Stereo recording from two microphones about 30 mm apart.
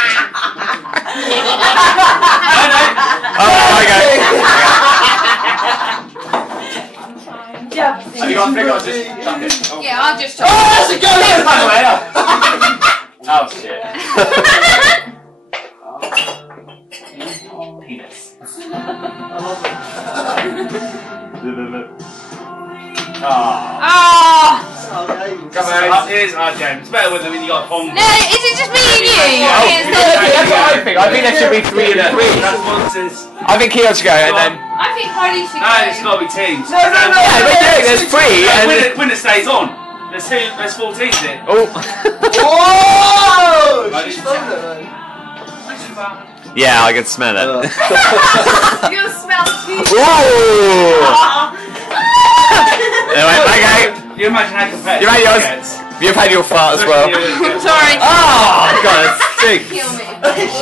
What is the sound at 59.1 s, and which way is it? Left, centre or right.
Chuckle, left.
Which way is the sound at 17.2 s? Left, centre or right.
Left.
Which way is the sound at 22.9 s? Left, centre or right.
Left.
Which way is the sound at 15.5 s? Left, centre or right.
Left.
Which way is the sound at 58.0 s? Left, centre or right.
Left.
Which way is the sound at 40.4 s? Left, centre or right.
Left.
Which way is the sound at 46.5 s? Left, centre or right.
Centre.